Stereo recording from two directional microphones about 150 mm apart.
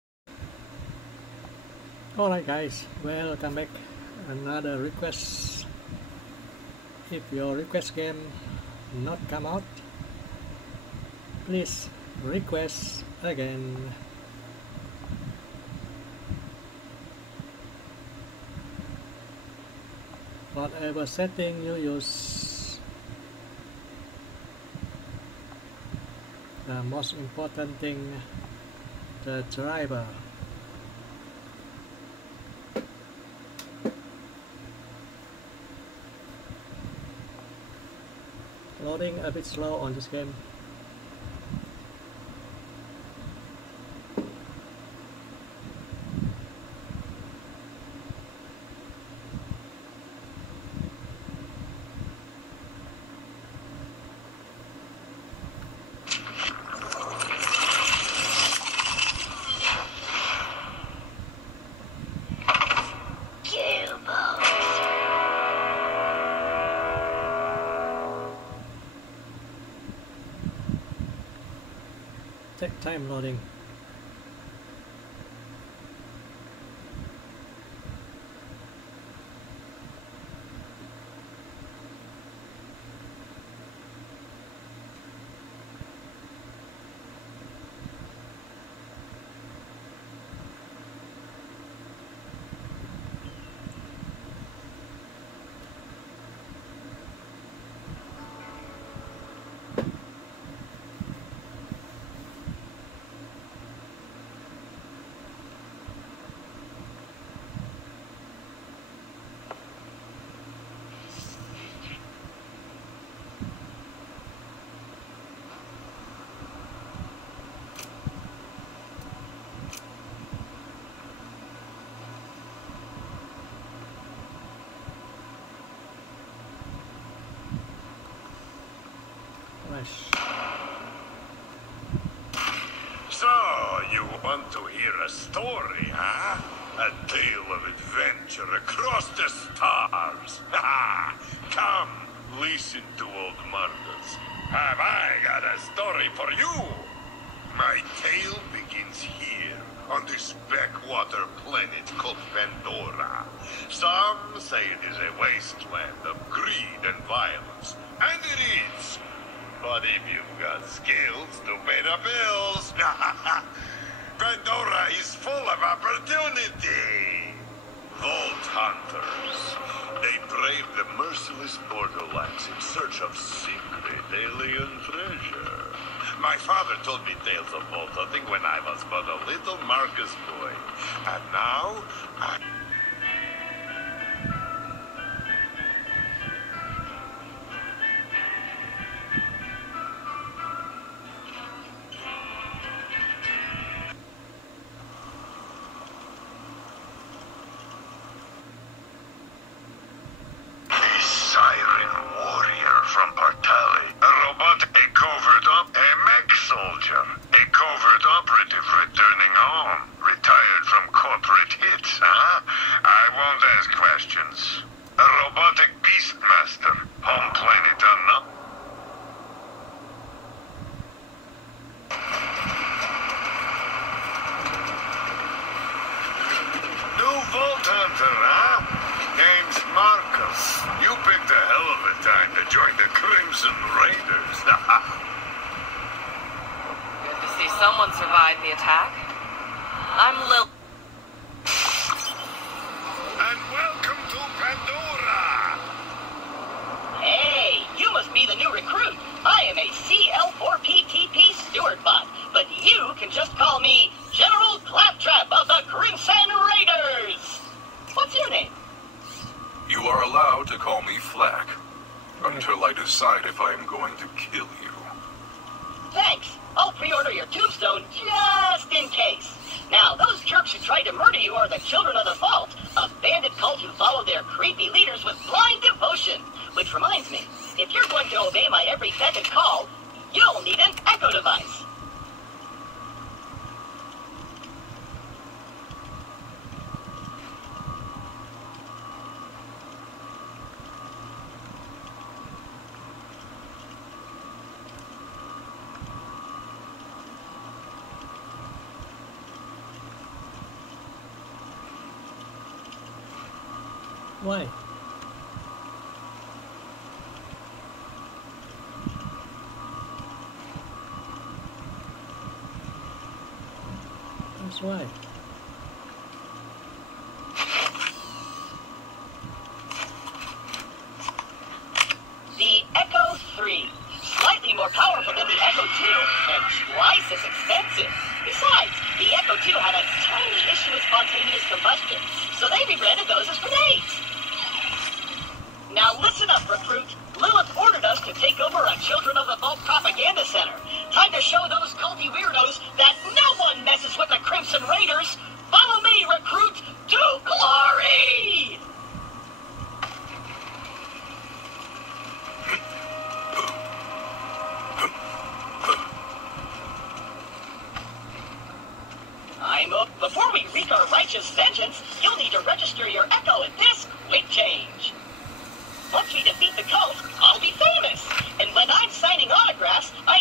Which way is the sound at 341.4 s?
5° right (ahead or behind).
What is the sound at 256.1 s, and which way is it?
Music, 45° left (ahead or behind).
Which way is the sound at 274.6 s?
10° right (ahead or behind).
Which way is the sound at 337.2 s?
45° left (ahead or behind).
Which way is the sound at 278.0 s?
5° right (ahead or behind).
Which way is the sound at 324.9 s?
40° left (ahead or behind).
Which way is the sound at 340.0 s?
45° left (ahead or behind).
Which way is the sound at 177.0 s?
40° left (ahead or behind).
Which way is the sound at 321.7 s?
45° left (ahead or behind).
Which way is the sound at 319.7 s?
50° left (ahead or behind).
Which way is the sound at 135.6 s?
40° left (ahead or behind).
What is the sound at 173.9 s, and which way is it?
Speech, 40° left (ahead or behind).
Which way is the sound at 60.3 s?
5° right (ahead or behind).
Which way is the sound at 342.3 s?
45° left (ahead or behind).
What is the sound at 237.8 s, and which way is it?
Speech, 40° left (ahead or behind).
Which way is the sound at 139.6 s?
40° left (ahead or behind).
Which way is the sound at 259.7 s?
45° left (ahead or behind).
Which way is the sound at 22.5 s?
35° left (ahead or behind).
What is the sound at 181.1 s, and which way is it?
Speech, 40° left (ahead or behind).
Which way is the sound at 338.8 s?
5° right (ahead or behind).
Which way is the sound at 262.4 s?
40° left (ahead or behind).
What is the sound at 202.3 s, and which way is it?
Music, 45° left (ahead or behind).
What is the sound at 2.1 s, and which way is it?
Speech, 30° left (ahead or behind).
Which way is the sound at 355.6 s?
45° left (ahead or behind).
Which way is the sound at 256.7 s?
40° left (ahead or behind).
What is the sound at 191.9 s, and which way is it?
Music, 40° left (ahead or behind).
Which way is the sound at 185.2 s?
40° left (ahead or behind).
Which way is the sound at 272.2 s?
35° left (ahead or behind).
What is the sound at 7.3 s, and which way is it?
Speech, 40° left (ahead or behind).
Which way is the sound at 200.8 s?
40° left (ahead or behind).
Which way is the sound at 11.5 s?
35° left (ahead or behind).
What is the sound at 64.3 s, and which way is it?
Music, 45° left (ahead or behind).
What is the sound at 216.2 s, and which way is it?
Speech, 40° left (ahead or behind).